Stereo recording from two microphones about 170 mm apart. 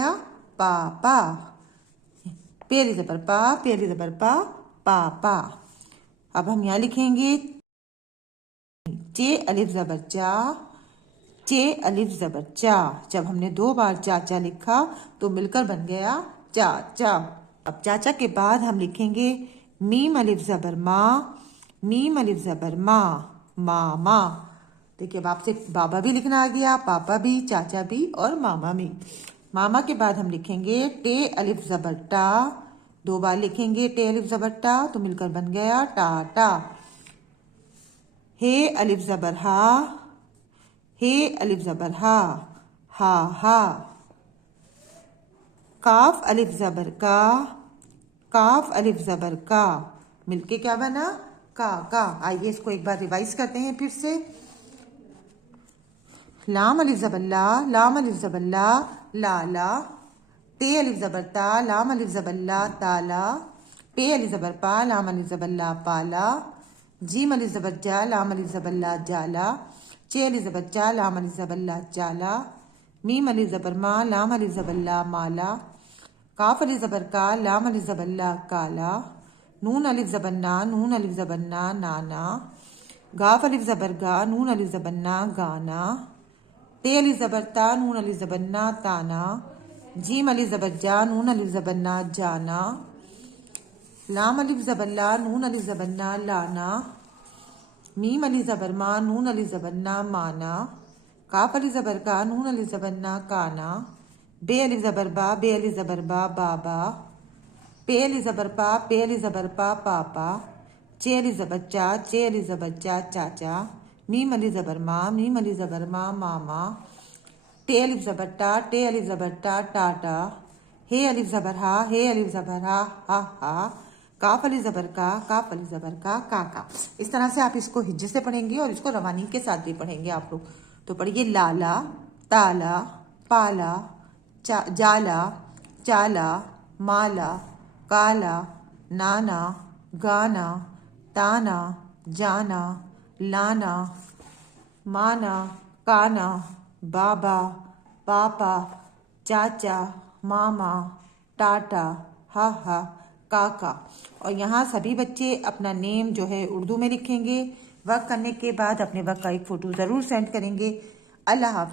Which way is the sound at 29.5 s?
30° right (ahead or behind).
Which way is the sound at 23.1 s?
40° right (ahead or behind).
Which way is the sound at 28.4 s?
40° right (ahead or behind).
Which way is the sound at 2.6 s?
30° right (ahead or behind).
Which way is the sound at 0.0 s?
25° right (ahead or behind).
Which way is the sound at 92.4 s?
30° right (ahead or behind).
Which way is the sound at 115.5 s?
35° right (ahead or behind).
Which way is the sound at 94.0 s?
25° right (ahead or behind).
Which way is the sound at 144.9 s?
30° right (ahead or behind).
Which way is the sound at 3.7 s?
45° right (ahead or behind).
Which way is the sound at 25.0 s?
25° right (ahead or behind).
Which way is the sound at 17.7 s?
55° right (ahead or behind).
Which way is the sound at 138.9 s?
25° right (ahead or behind).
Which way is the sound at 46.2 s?
40° right (ahead or behind).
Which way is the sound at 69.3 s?
30° right (ahead or behind).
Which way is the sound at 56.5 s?
25° right (ahead or behind).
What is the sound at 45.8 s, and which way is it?
A woman's voice, 40° right (ahead or behind).